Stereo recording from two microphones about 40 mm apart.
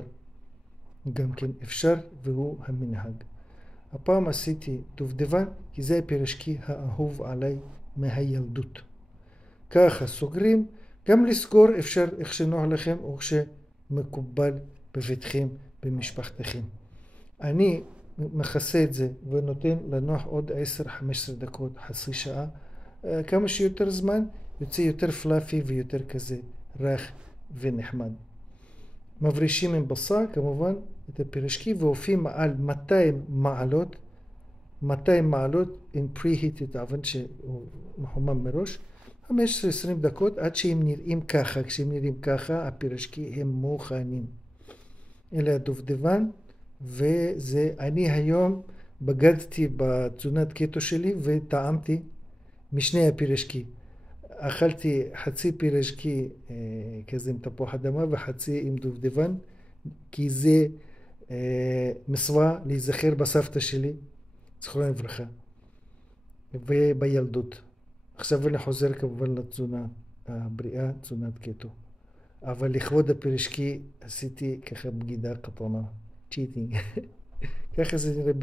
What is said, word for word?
גם כן אפשר והוא המנהג. הפעם עשיתי דובדבן כי זה הפירשקי האהוב עליי מהילדות. ככה סוגרים, גם לסגור אפשר איך שנוח לכם או שמקובל בביתכם במשפחתכם. אני מכסה את זה ונותן לנוח עוד עשר חמש עשרה דקות, חצי שעה, כמה שיותר זמן יוצא יותר פלאפי ויותר כזה רך ונחמד. מברישים עם בשר כמובן את הפירשקי ועופים על מאתיים מעלות, מאתיים מעלות in preheated oven שהוא מחומם מראש, חמש עשרה עשרים דקות עד שהם נראים ככה. כשהם נראים ככה הפירשקי הם מוכנים. אלה הדובדבן, וזה אני היום בגדתי בתזונת קטו שלי וטעמתי משני הפירשקי. אכלתי חצי פירשקי אה, כזה עם תפוח אדמה וחצי עם דובדבן, כי זה אה, מסווה להיזכר בסבתא שלי, זכרונה לברכה, ובילדות. עכשיו אני חוזר כמובן לתזונה הבריאה, תזונת קטו. אבל לכבוד הפירשקי עשיתי ככה בגידה קטנה, צ'יטינג. ככה זה נראה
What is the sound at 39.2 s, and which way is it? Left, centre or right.
Speech, left.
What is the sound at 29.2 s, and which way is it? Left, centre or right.
Speech, left.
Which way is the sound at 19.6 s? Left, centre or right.
Left.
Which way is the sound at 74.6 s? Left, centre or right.
Left.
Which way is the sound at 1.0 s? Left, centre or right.
Left.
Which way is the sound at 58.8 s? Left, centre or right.
Left.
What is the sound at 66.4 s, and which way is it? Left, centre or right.
A man's voice, left.